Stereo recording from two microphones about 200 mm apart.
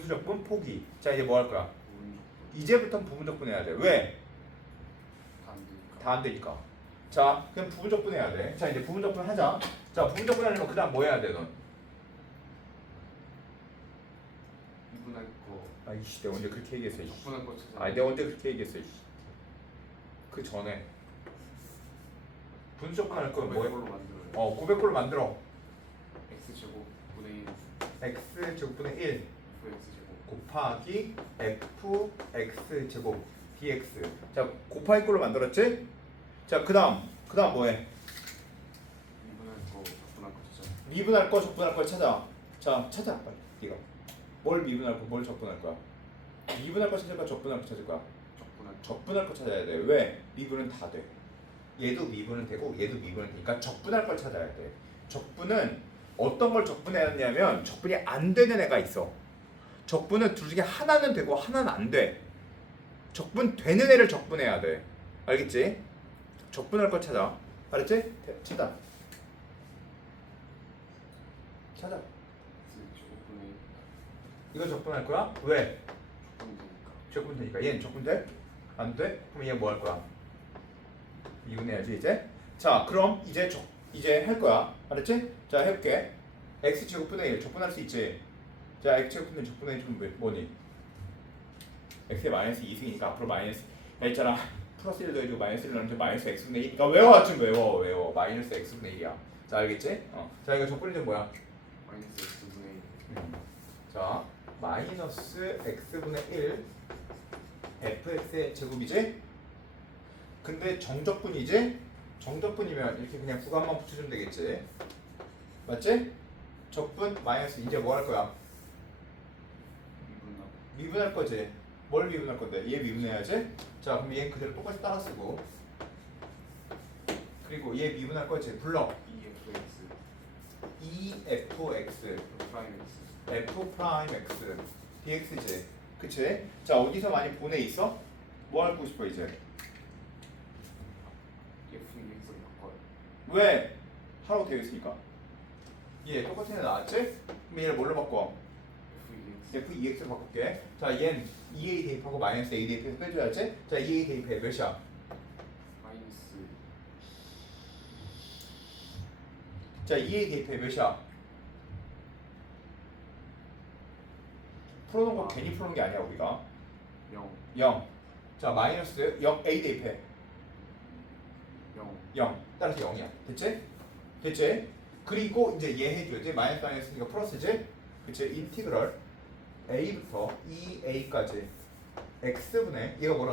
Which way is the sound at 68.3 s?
20° left (ahead or behind).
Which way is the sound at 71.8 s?
25° left (ahead or behind).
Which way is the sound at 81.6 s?
15° left (ahead or behind).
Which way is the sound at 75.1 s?
15° left (ahead or behind).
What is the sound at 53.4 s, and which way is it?
Speech, 20° left (ahead or behind).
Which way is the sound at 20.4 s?
10° left (ahead or behind).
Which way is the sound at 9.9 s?
Centre (ahead or behind).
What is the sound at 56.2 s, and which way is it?
Speech, 20° left (ahead or behind).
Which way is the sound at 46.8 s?
25° left (ahead or behind).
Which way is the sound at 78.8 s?
15° left (ahead or behind).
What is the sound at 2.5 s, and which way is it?
A man's voice, 15° right (ahead or behind).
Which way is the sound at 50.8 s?
30° left (ahead or behind).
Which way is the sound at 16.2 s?
10° left (ahead or behind).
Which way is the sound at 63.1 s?
Centre (ahead or behind).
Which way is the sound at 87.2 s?
20° left (ahead or behind).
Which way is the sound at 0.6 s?
15° right (ahead or behind).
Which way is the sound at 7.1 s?
20° right (ahead or behind).